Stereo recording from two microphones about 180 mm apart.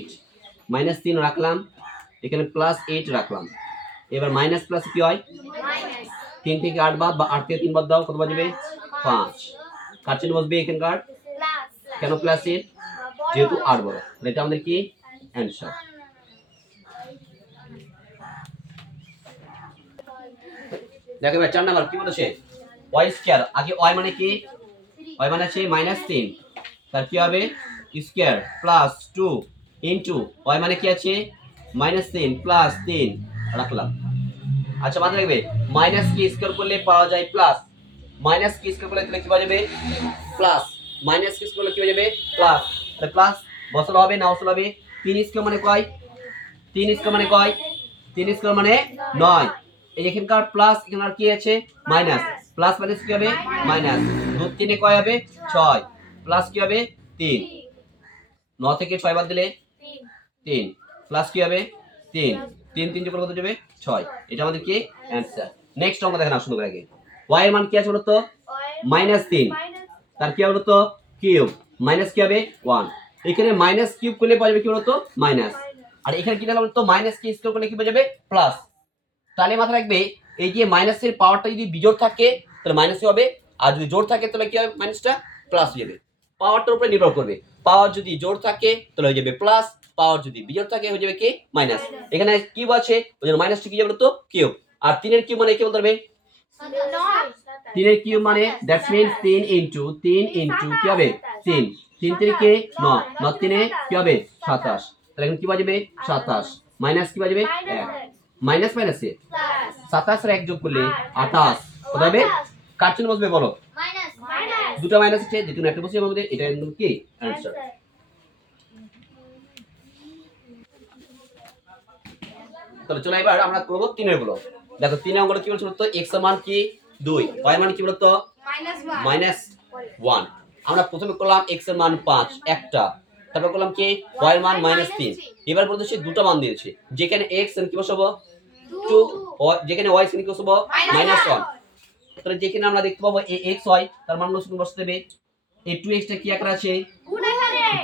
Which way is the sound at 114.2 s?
10° right (ahead or behind).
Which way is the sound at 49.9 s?
25° right (ahead or behind).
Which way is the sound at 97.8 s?
10° left (ahead or behind).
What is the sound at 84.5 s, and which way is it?
Speech, 35° right (ahead or behind).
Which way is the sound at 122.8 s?
55° right (ahead or behind).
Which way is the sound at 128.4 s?
5° right (ahead or behind).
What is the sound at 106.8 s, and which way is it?
Speech, 10° right (ahead or behind).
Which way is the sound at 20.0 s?
Centre (ahead or behind).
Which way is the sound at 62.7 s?
25° right (ahead or behind).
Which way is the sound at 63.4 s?
25° right (ahead or behind).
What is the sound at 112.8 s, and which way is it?
Speech, 20° right (ahead or behind).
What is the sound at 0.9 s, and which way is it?
Speech, 5° right (ahead or behind).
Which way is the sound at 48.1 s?
25° right (ahead or behind).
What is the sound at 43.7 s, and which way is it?
Speech, 25° right (ahead or behind).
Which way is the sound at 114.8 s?
15° right (ahead or behind).